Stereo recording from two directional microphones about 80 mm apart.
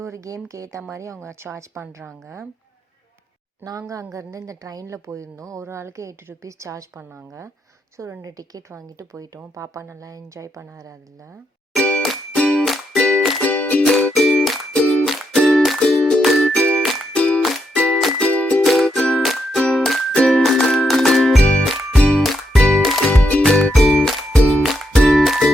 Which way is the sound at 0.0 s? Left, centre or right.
Right.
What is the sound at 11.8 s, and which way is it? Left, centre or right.
Music, centre.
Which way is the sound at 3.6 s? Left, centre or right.
Right.